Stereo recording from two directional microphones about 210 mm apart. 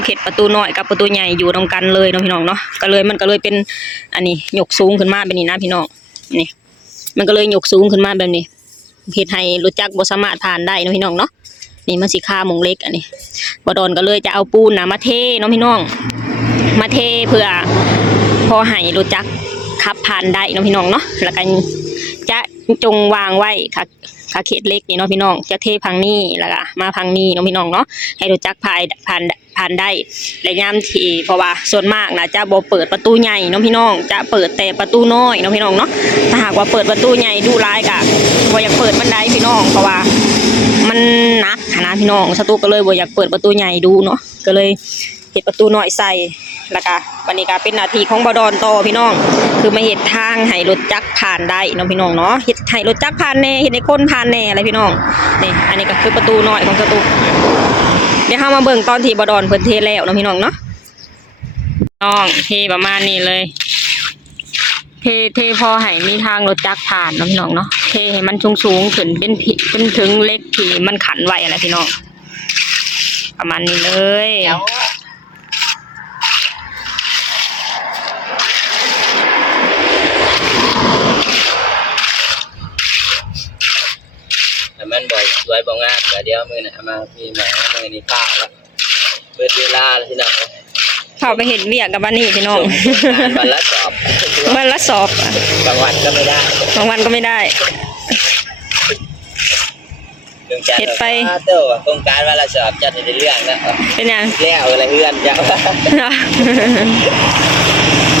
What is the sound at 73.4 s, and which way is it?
Speech, 5° left (ahead or behind).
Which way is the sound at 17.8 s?
40° left (ahead or behind).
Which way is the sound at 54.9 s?
50° left (ahead or behind).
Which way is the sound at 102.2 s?
10° left (ahead or behind).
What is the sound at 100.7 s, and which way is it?
Speech, 5° left (ahead or behind).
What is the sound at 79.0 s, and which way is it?
Vehicle, 25° right (ahead or behind).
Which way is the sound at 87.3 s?
5° right (ahead or behind).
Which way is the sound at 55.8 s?
35° left (ahead or behind).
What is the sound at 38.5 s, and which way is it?
A man's voice, 10° right (ahead or behind).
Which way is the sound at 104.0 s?
Centre (ahead or behind).